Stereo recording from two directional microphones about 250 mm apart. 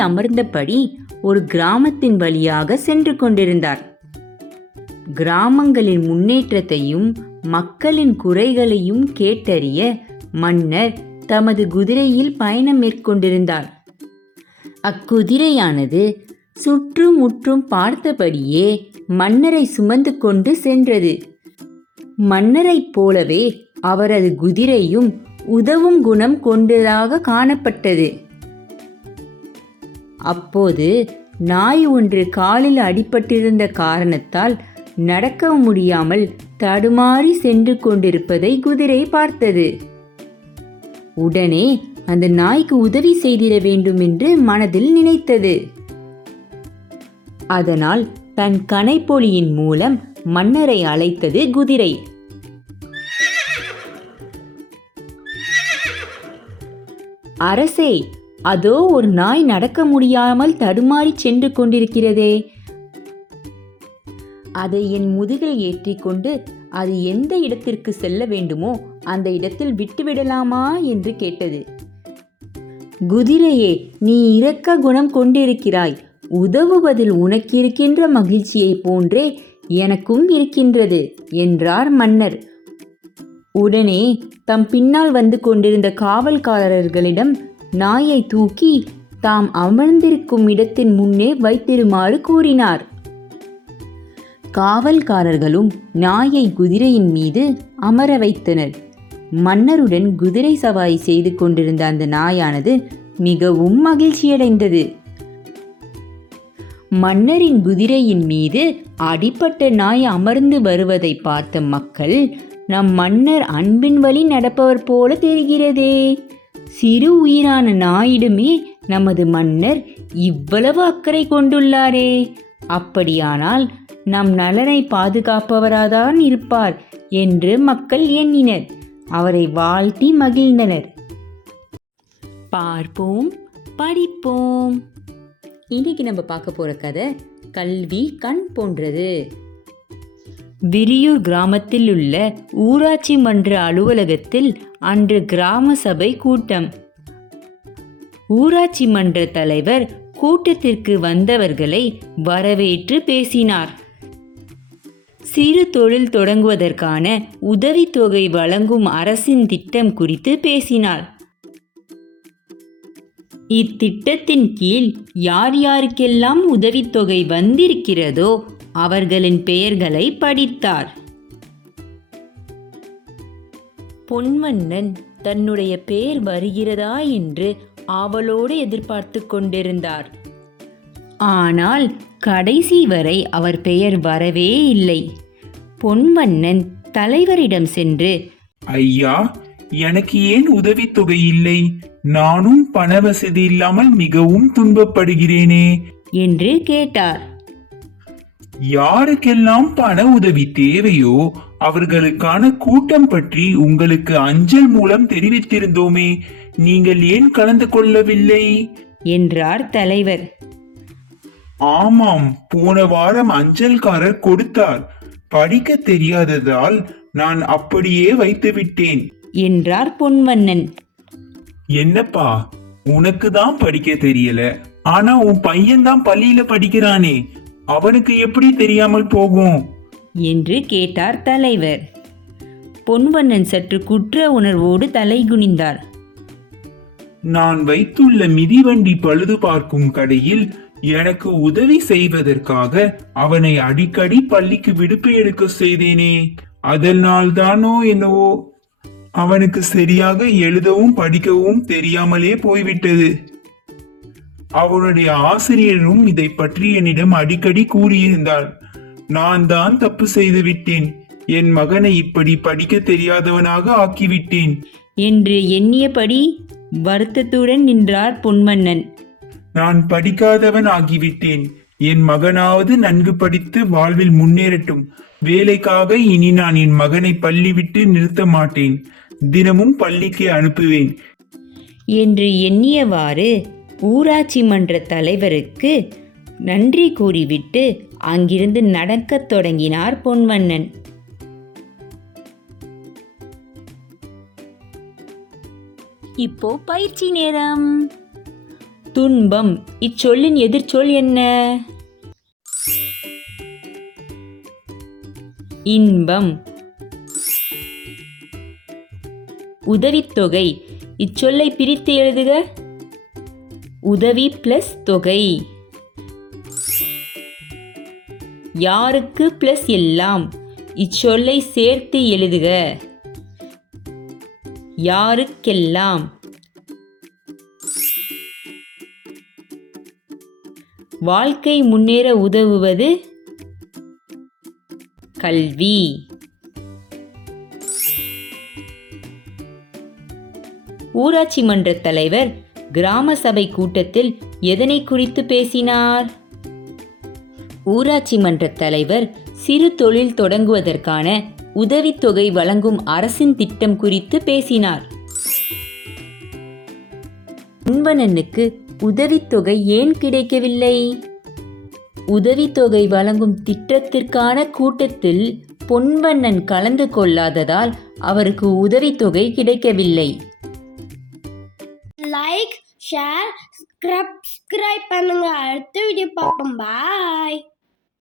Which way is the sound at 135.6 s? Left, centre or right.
Centre.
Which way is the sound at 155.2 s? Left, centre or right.
Left.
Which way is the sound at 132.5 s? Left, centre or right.
Left.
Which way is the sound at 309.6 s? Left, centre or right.
Left.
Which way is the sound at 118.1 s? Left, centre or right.
Centre.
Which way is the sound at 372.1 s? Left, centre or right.
Left.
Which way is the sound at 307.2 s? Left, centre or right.
Centre.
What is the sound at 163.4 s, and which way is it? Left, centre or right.
Speech, left.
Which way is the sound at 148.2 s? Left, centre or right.
Left.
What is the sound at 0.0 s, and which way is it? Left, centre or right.
Speech, centre.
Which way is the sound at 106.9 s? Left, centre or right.
Centre.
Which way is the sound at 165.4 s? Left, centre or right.
Left.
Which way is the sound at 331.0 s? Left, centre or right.
Left.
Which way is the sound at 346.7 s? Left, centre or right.
Centre.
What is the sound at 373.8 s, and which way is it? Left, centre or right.
Music, left.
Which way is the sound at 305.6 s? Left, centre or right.
Left.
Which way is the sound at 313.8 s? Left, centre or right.
Left.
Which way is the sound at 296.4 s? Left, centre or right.
Left.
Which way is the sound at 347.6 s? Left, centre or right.
Left.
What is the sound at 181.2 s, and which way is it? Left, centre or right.
A woman's voice, left.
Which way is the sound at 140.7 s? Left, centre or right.
Left.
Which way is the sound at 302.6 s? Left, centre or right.
Centre.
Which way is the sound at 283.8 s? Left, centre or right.
Left.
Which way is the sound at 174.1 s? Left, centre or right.
Left.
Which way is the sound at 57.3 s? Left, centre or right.
Centre.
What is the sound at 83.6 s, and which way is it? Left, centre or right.
Speech, centre.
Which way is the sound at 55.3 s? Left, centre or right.
Centre.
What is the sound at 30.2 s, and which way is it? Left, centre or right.
Speech, centre.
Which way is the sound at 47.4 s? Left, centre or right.
Centre.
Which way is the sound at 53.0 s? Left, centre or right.
Centre.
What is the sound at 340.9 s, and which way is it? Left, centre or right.
Speech, left.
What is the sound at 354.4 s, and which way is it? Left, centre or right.
Speech, left.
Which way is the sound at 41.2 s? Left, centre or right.
Centre.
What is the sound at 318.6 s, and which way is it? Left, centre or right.
Speech, left.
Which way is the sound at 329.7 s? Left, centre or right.
Centre.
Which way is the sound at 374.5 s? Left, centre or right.
Left.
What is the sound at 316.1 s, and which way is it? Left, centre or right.
Music, centre.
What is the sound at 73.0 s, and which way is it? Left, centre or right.
Speech, centre.